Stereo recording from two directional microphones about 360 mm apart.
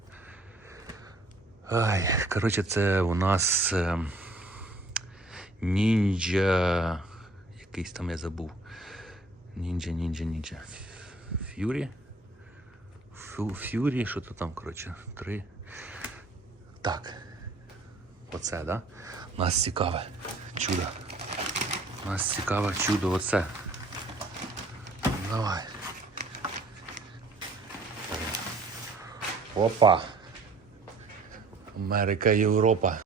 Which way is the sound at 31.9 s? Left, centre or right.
Right.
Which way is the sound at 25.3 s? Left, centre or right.
Centre.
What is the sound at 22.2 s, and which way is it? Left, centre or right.
Speech, centre.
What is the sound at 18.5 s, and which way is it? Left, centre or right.
Speech, centre.